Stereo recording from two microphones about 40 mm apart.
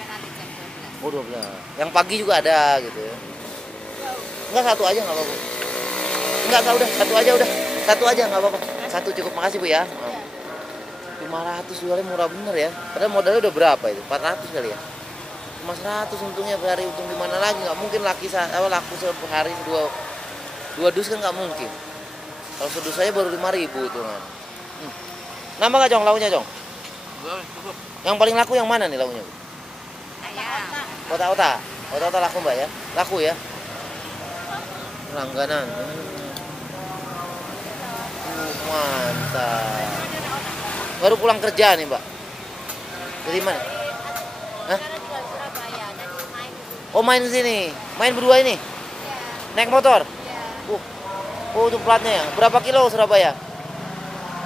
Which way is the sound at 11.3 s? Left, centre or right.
Centre.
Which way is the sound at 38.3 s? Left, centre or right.
Centre.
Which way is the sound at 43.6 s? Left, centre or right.
Centre.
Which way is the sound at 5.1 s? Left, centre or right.
Centre.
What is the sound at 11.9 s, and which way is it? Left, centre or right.
Speech, centre.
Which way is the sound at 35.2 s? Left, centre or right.
Centre.